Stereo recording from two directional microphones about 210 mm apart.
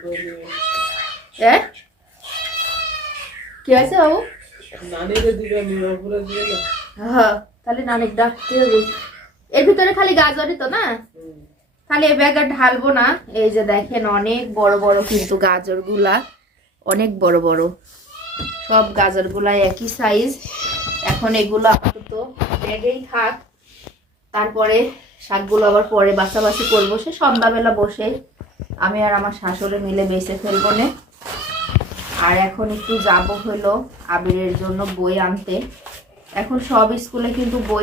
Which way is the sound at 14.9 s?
Centre (ahead or behind).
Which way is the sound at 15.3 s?
45° right (ahead or behind).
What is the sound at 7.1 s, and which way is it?
Speech, centre (ahead or behind).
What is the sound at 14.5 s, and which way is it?
Speech, 15° right (ahead or behind).